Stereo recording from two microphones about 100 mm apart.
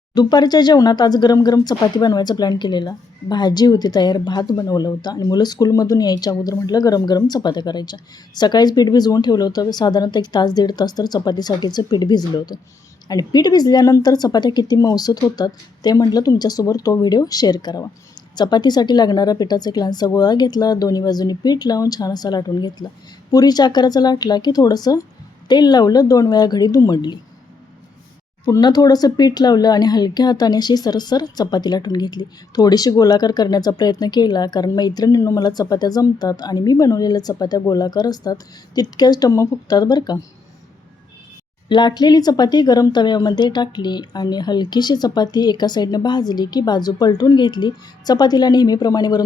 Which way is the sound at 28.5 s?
40° left (ahead or behind).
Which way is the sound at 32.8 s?
40° left (ahead or behind).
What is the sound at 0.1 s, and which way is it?
A woman's voice, 45° left (ahead or behind).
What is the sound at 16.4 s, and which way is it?
A woman's voice, 40° left (ahead or behind).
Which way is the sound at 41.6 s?
50° left (ahead or behind).